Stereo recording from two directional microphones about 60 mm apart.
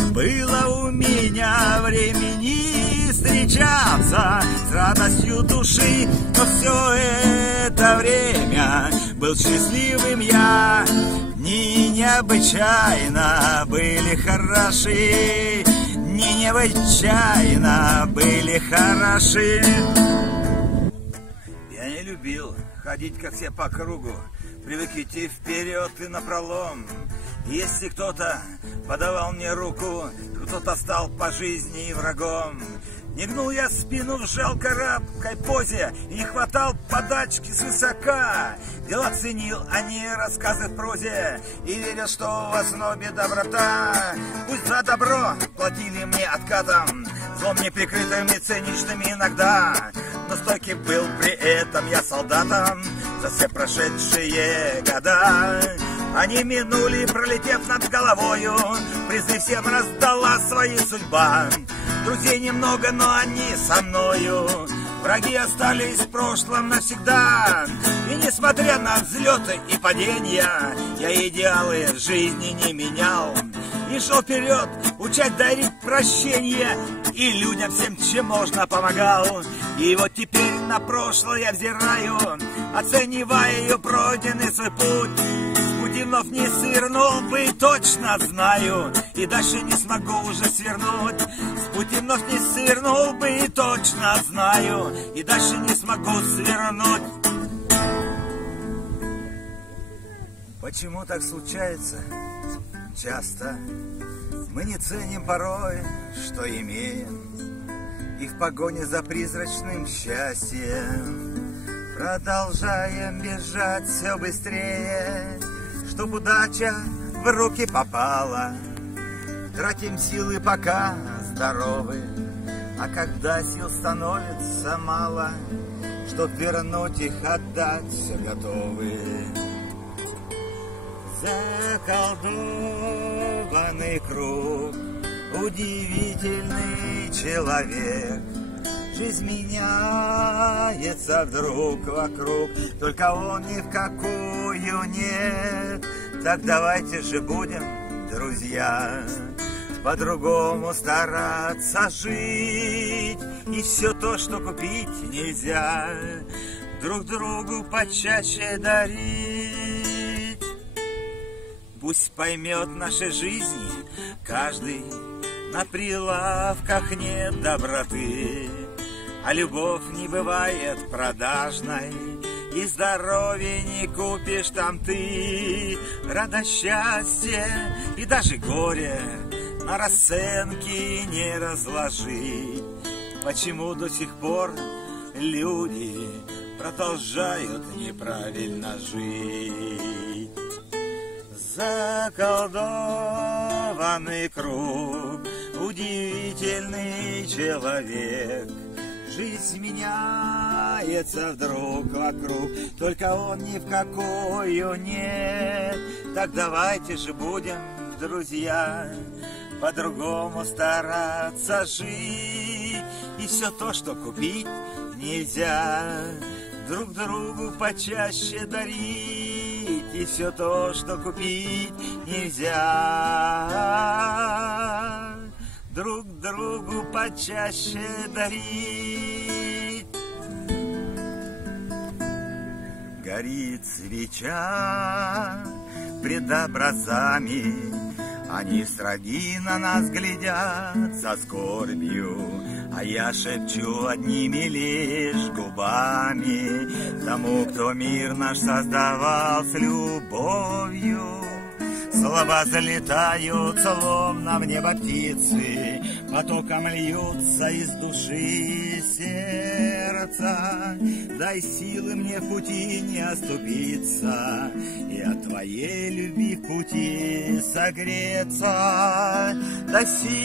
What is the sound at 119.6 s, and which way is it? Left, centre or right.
Speech, centre.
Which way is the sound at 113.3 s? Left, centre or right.
Centre.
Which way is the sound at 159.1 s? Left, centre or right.
Right.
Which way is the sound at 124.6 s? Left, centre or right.
Right.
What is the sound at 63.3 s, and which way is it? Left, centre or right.
Music, left.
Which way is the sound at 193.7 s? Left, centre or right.
Centre.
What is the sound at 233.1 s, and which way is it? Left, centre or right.
Music, centre.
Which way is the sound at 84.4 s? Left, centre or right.
Left.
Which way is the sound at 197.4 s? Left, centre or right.
Centre.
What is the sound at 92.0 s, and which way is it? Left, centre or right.
Music, centre.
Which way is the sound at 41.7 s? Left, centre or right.
Left.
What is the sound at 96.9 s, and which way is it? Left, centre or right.
Music, left.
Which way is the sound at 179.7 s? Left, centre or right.
Centre.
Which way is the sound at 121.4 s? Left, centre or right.
Right.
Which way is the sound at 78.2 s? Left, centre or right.
Left.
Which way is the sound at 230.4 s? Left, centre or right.
Left.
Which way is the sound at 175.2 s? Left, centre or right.
Centre.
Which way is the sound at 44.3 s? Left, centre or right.
Centre.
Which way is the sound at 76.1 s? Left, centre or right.
Left.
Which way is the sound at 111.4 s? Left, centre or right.
Left.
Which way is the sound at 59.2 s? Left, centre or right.
Left.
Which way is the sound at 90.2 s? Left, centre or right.
Left.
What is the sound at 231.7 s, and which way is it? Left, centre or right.
Music, left.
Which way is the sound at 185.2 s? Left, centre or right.
Centre.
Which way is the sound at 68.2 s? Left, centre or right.
Centre.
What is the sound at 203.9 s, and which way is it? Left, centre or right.
Music, right.